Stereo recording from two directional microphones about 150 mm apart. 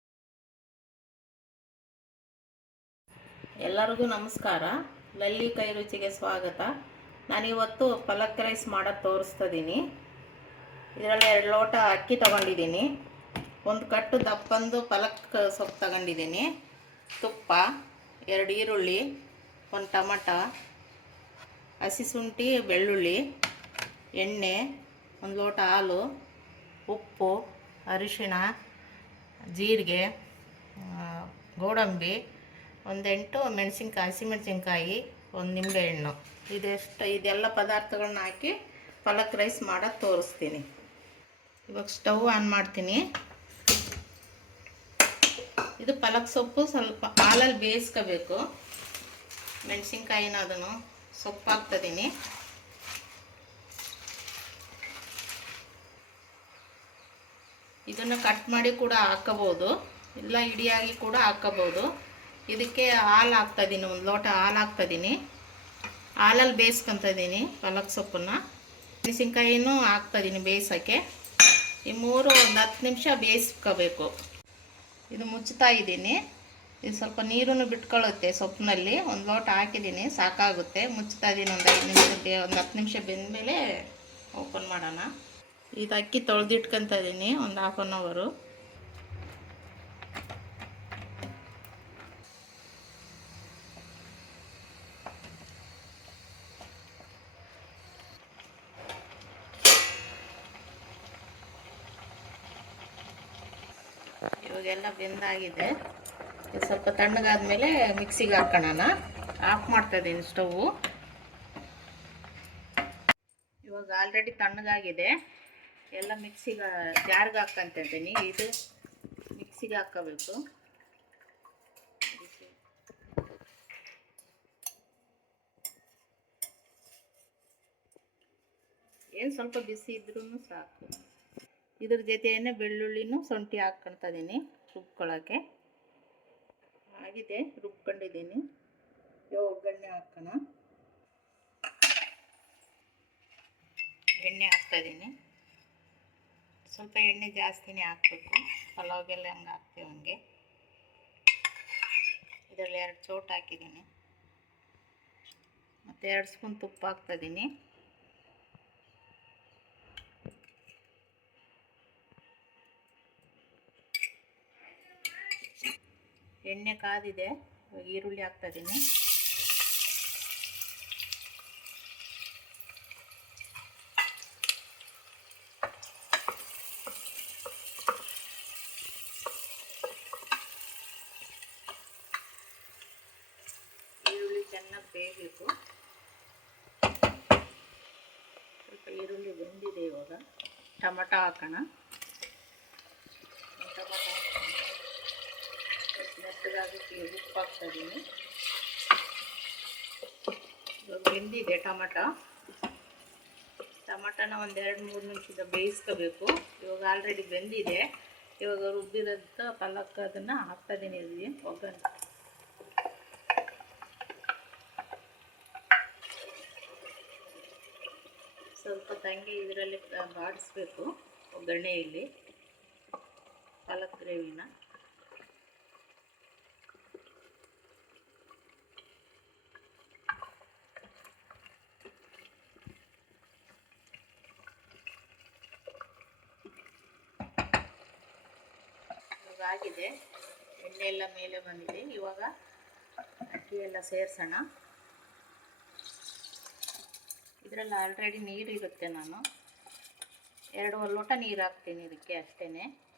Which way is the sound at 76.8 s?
70° right (ahead or behind).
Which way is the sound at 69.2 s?
90° right.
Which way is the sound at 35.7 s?
30° left (ahead or behind).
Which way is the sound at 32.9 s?
Centre (ahead or behind).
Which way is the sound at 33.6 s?
50° left (ahead or behind).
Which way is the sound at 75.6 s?
85° right.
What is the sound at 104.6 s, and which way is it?
A woman's voice, 90° right.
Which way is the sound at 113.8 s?
80° right.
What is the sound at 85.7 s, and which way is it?
Speech, 40° right (ahead or behind).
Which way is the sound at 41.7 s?
80° right.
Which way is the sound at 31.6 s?
35° left (ahead or behind).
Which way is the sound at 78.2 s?
85° right.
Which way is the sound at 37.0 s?
55° left (ahead or behind).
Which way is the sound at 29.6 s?
45° left (ahead or behind).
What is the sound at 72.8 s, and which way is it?
A woman's voice, 90° right.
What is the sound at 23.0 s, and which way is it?
A woman's voice, 50° left (ahead or behind).